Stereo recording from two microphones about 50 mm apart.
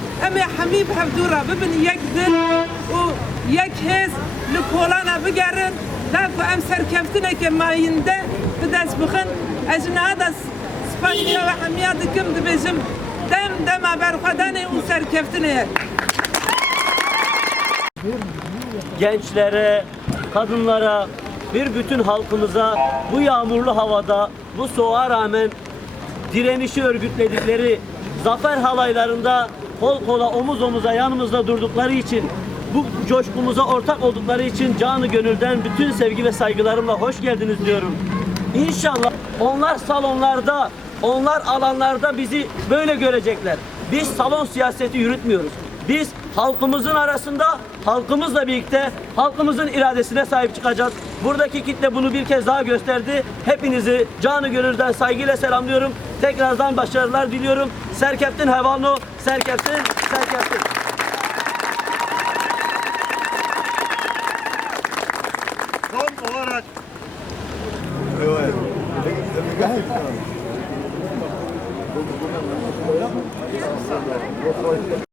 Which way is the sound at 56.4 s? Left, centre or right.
Centre.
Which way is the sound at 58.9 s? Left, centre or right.
Left.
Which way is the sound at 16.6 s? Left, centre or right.
Right.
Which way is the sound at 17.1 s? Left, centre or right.
Right.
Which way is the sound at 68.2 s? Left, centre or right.
Left.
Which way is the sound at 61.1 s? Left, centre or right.
Centre.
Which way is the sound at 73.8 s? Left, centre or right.
Left.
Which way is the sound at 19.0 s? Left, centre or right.
Centre.